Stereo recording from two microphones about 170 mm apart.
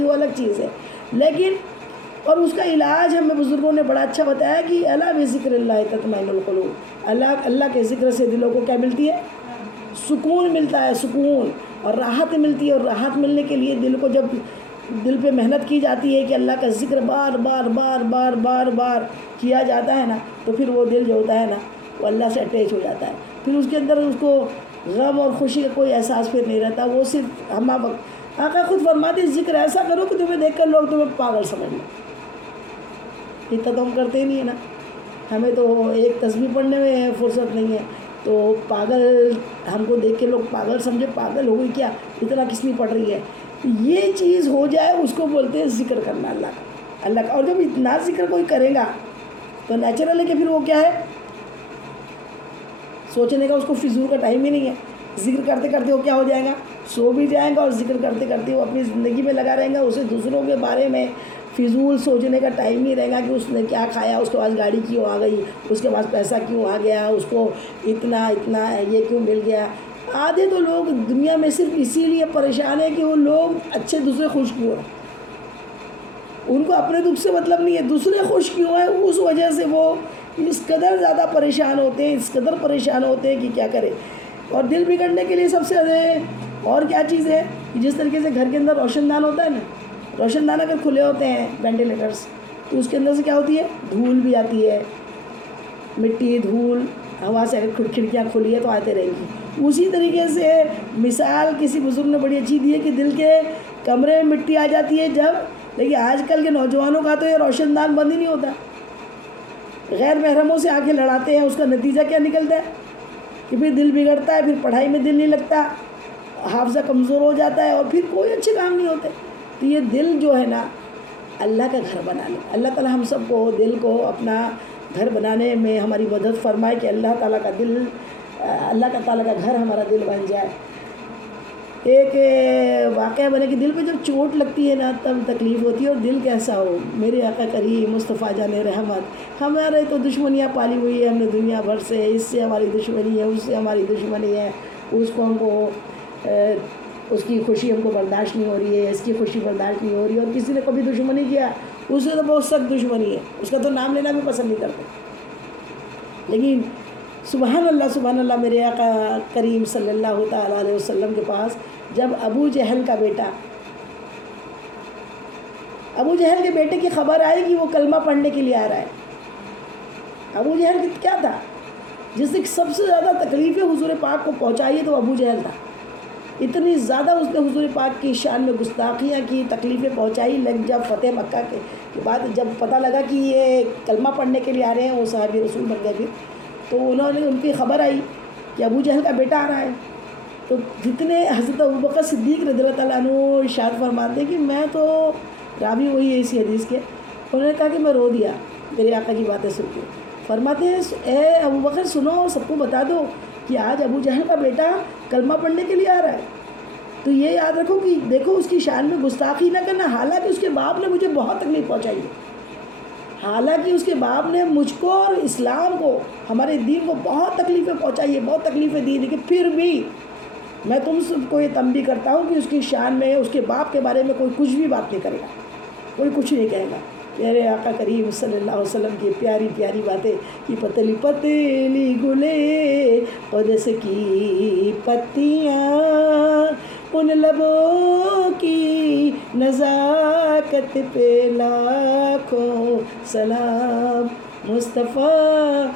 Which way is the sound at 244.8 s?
50° left (ahead or behind).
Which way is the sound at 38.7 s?
50° left (ahead or behind).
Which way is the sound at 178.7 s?
50° left (ahead or behind).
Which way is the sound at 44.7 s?
45° left (ahead or behind).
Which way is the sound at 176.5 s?
50° left (ahead or behind).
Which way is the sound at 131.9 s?
50° left (ahead or behind).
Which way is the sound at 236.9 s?
45° left (ahead or behind).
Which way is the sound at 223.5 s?
50° left (ahead or behind).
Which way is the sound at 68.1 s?
50° left (ahead or behind).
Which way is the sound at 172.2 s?
45° left (ahead or behind).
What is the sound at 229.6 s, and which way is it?
Speech, 45° left (ahead or behind).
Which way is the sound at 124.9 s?
50° left (ahead or behind).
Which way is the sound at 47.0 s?
50° left (ahead or behind).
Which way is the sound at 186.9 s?
45° left (ahead or behind).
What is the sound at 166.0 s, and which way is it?
A man's voice, 50° left (ahead or behind).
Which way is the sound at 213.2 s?
50° left (ahead or behind).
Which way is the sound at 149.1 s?
55° left (ahead or behind).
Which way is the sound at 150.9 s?
55° left (ahead or behind).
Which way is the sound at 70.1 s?
50° left (ahead or behind).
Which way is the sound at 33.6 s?
45° left (ahead or behind).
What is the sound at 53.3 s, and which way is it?
A woman's voice, 45° left (ahead or behind).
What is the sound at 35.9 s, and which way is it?
A woman's voice, 50° left (ahead or behind).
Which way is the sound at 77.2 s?
45° left (ahead or behind).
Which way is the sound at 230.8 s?
45° left (ahead or behind).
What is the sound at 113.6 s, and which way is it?
A man's voice, 50° left (ahead or behind).